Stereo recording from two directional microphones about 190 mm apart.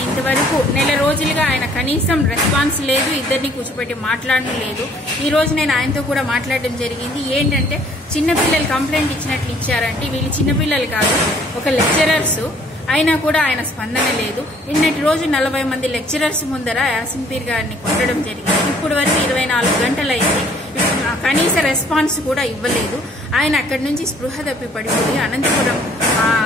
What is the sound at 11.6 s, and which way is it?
A woman's voice, 5° left (ahead or behind).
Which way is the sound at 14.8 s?
5° left (ahead or behind).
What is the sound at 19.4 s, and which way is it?
A woman's voice, 5° left (ahead or behind).